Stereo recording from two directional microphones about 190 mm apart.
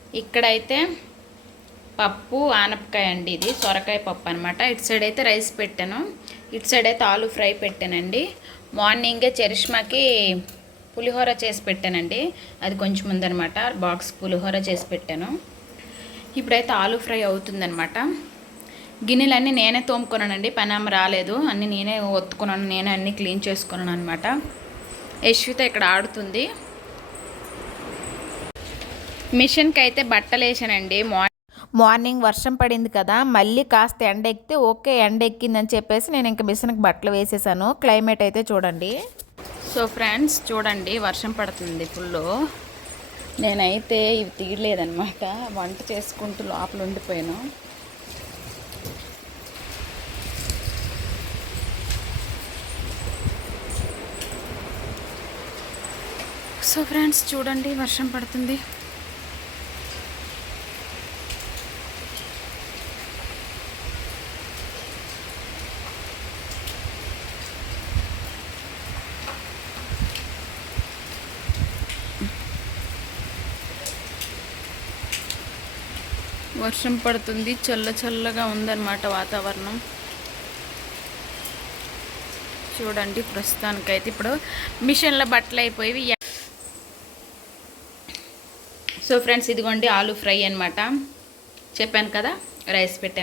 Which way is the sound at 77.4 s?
5° right (ahead or behind).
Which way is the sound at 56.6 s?
Centre (ahead or behind).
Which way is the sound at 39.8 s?
Centre (ahead or behind).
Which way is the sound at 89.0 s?
5° right (ahead or behind).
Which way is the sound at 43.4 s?
20° right (ahead or behind).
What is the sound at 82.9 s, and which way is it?
A woman's voice, 5° right (ahead or behind).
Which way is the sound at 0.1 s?
Centre (ahead or behind).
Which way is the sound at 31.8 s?
50° left (ahead or behind).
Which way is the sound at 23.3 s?
10° right (ahead or behind).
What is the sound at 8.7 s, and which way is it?
A woman's voice, centre (ahead or behind).